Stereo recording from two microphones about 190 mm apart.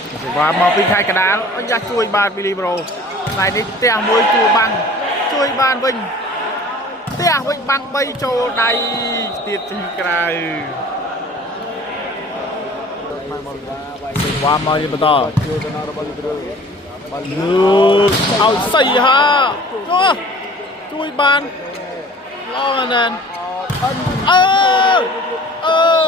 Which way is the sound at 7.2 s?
15° left (ahead or behind).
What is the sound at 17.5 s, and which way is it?
Speech, 25° left (ahead or behind).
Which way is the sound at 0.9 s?
15° left (ahead or behind).